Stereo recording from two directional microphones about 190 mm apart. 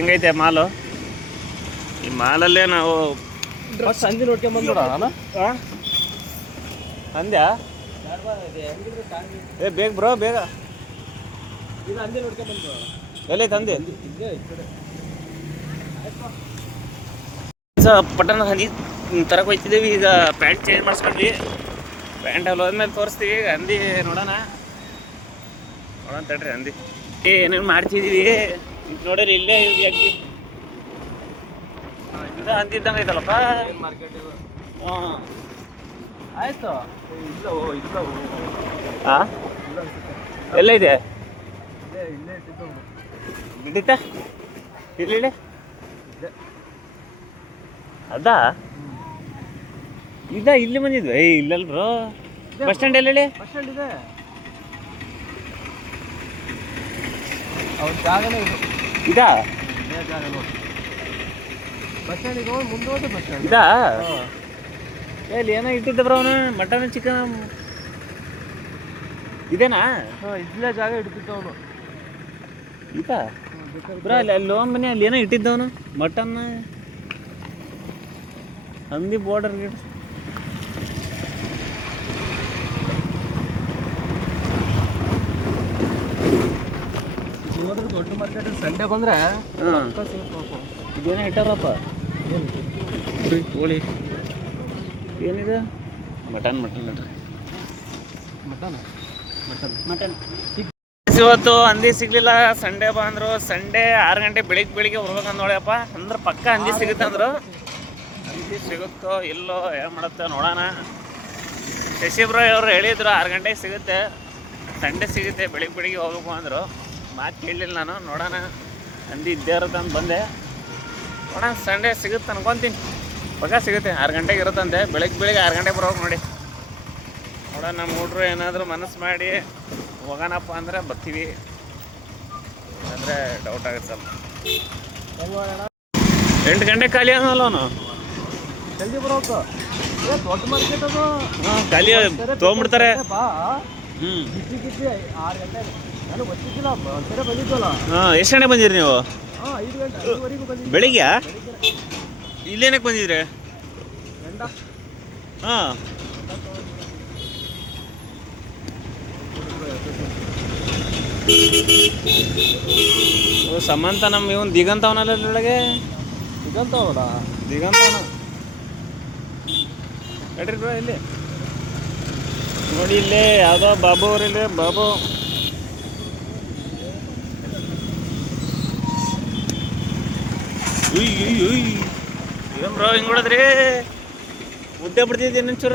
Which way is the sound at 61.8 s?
55° right (ahead or behind).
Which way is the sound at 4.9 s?
10° left (ahead or behind).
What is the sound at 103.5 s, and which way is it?
Speech, 10° right (ahead or behind).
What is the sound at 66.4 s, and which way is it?
Speech, 60° right (ahead or behind).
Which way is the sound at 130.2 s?
10° right (ahead or behind).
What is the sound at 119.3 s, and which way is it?
Speech, 20° right (ahead or behind).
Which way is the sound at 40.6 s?
25° right (ahead or behind).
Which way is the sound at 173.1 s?
40° right (ahead or behind).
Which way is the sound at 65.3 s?
5° left (ahead or behind).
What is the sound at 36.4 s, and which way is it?
Speech, centre (ahead or behind).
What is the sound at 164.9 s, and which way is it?
Speech, 30° left (ahead or behind).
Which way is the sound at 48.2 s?
5° left (ahead or behind).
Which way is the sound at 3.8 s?
60° right (ahead or behind).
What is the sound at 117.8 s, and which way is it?
Speech, 5° left (ahead or behind).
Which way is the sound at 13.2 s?
25° right (ahead or behind).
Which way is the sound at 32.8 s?
Centre (ahead or behind).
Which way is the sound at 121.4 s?
Centre (ahead or behind).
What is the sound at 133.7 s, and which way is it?
Speech, centre (ahead or behind).